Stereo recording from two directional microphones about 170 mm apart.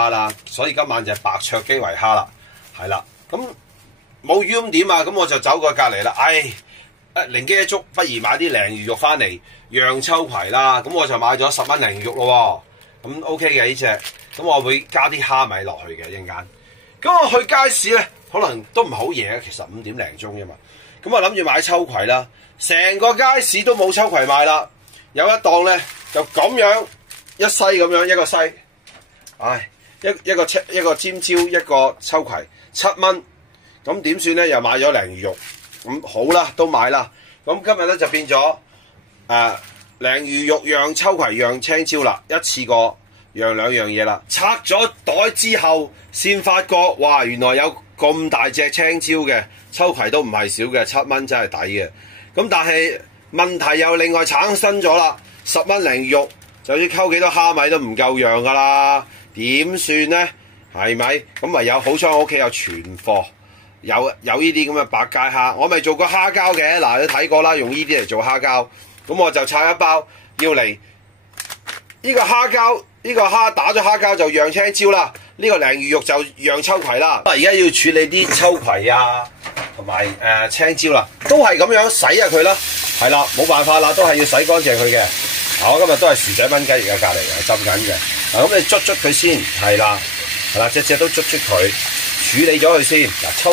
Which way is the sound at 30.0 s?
40° left (ahead or behind).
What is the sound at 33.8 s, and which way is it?
Speech, 35° left (ahead or behind).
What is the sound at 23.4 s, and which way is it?
Speech, 40° left (ahead or behind).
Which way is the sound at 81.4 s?
20° left (ahead or behind).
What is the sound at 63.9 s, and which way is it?
A man's voice, 50° left (ahead or behind).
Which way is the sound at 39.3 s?
30° left (ahead or behind).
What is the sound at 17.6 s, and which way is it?
Speech, 35° left (ahead or behind).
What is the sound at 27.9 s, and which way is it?
Speech, 55° left (ahead or behind).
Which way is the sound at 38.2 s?
60° left (ahead or behind).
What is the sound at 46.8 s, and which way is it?
A man's voice, 65° left (ahead or behind).